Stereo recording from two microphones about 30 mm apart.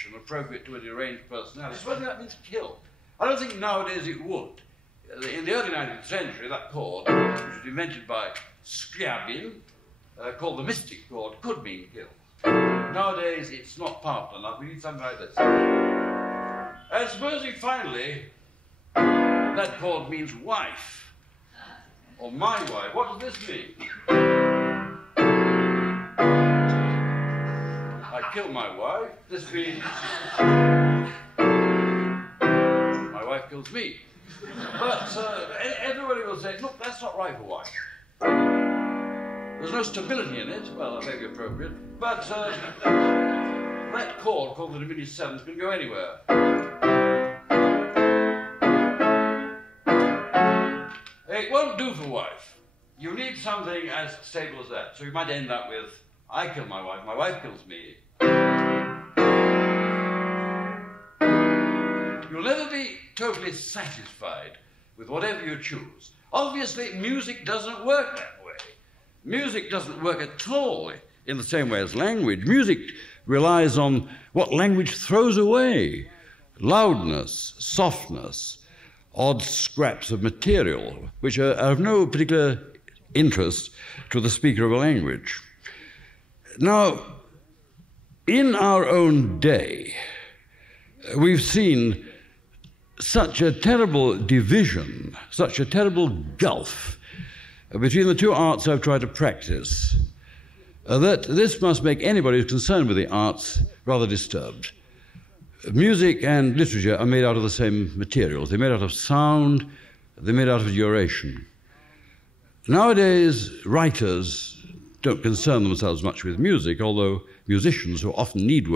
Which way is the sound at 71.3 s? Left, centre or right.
Left.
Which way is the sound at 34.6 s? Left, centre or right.
Left.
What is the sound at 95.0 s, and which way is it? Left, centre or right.
A man's voice, left.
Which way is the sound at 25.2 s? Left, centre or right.
Left.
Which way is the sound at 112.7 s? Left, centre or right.
Left.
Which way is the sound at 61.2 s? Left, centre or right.
Left.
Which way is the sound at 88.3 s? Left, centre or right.
Left.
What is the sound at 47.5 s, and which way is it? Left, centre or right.
Music, left.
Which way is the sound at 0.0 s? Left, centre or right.
Left.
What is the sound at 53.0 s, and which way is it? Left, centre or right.
A man's voice, left.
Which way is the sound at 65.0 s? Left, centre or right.
Left.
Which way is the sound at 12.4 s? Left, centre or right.
Left.